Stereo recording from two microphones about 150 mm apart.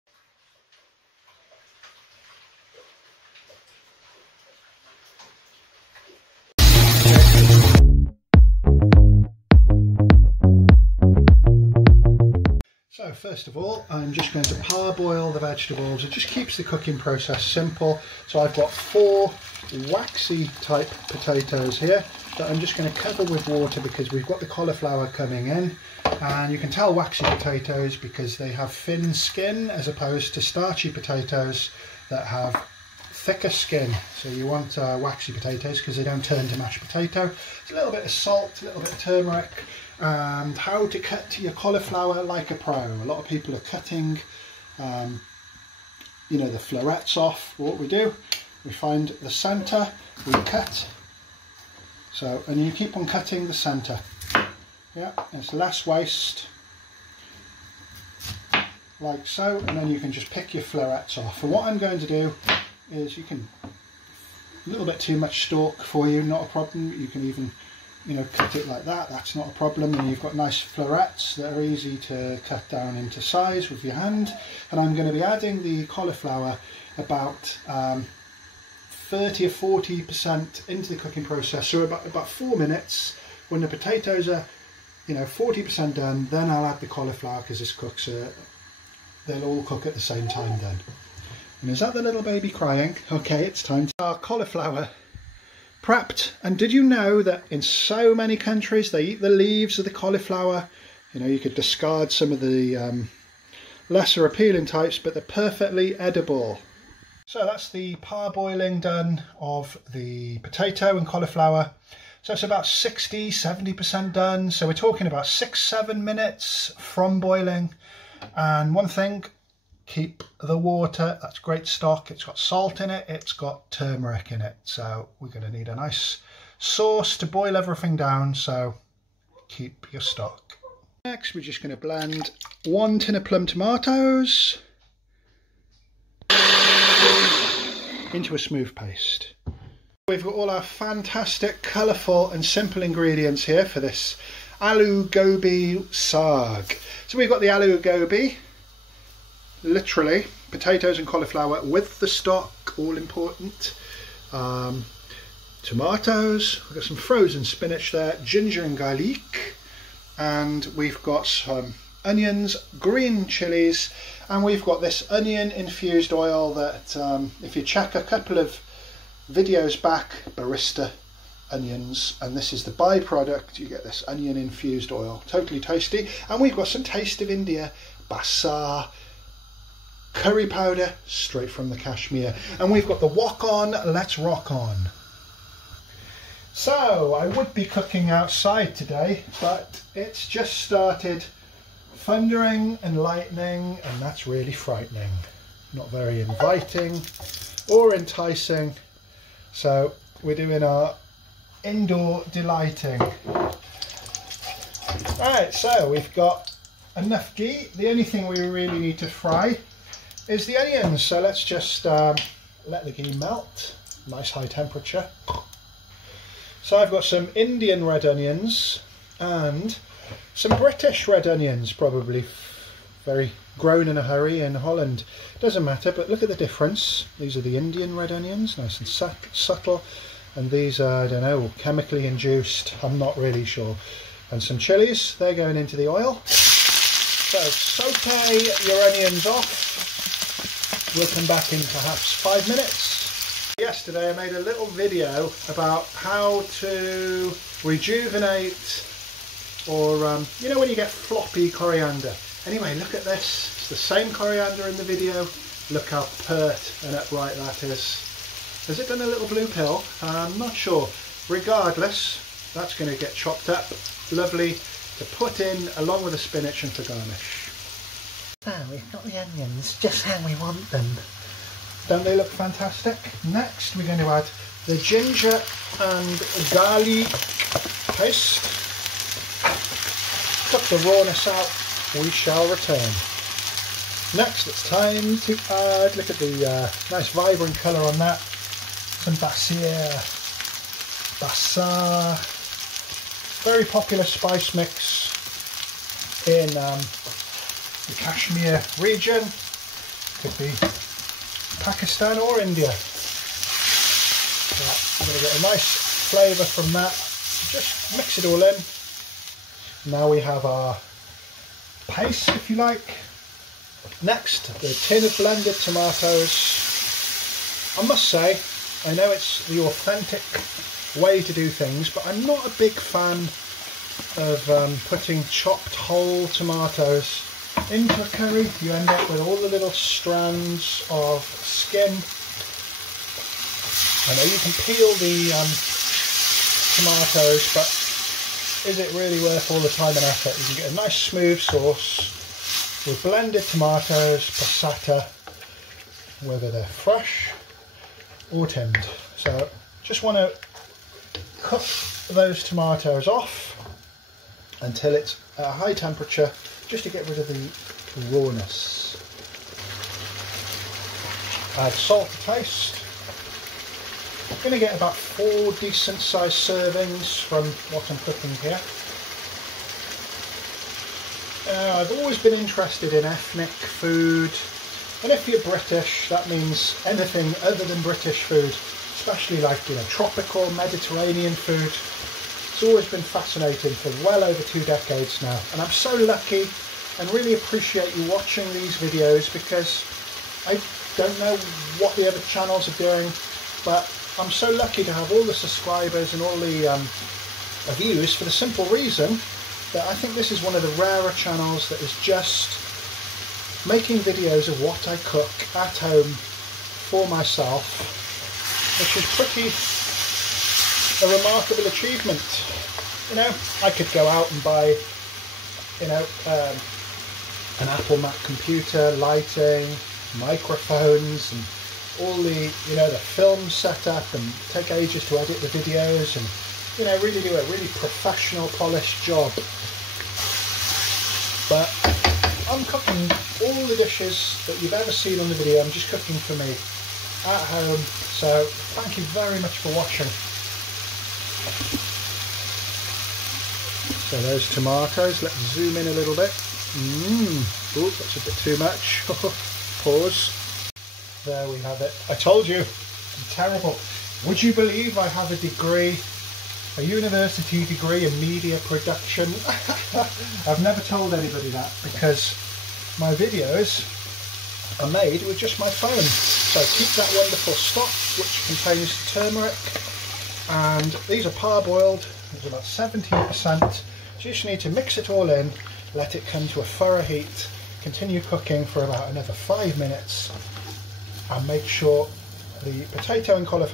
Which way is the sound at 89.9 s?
55° left (ahead or behind).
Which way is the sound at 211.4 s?
30° left (ahead or behind).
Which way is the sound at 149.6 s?
Centre (ahead or behind).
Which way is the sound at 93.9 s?
5° left (ahead or behind).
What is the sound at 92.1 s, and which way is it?
Speech, 45° left (ahead or behind).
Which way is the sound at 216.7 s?
50° left (ahead or behind).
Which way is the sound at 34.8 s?
50° left (ahead or behind).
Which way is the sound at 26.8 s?
60° left (ahead or behind).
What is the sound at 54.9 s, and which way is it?
Speech, 45° left (ahead or behind).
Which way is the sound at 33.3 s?
65° left (ahead or behind).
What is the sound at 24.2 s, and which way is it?
Speech, 30° left (ahead or behind).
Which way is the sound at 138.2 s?
5° left (ahead or behind).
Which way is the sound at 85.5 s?
65° left (ahead or behind).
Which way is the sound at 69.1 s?
50° left (ahead or behind).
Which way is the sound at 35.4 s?
70° left (ahead or behind).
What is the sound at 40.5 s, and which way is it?
Speech, 60° left (ahead or behind).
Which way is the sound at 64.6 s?
45° left (ahead or behind).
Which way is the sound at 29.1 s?
70° left (ahead or behind).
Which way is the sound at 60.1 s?
35° left (ahead or behind).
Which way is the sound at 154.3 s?
5° left (ahead or behind).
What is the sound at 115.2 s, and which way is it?
Speech, 5° left (ahead or behind).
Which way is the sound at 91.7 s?
45° left (ahead or behind).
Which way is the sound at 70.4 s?
40° left (ahead or behind).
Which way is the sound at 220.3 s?
55° left (ahead or behind).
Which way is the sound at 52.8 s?
35° left (ahead or behind).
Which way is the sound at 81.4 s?
60° left (ahead or behind).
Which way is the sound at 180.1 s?
Centre (ahead or behind).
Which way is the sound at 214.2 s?
40° left (ahead or behind).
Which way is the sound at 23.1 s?
10° left (ahead or behind).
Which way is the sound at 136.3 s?
5° left (ahead or behind).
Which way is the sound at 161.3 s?
Centre (ahead or behind).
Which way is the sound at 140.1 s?
5° left (ahead or behind).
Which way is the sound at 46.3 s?
45° left (ahead or behind).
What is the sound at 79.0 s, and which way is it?
Speech, 40° left (ahead or behind).